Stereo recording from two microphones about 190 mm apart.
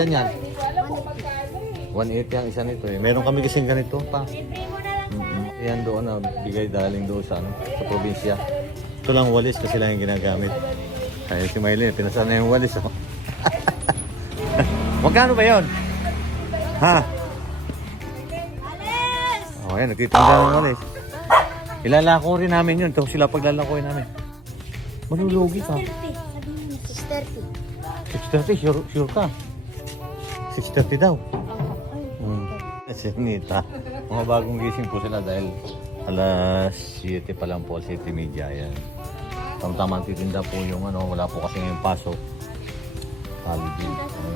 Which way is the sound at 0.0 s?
20° right (ahead or behind).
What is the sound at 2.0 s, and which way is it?
Speech, 20° right (ahead or behind).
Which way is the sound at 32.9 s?
15° right (ahead or behind).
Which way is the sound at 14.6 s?
10° right (ahead or behind).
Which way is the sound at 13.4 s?
15° right (ahead or behind).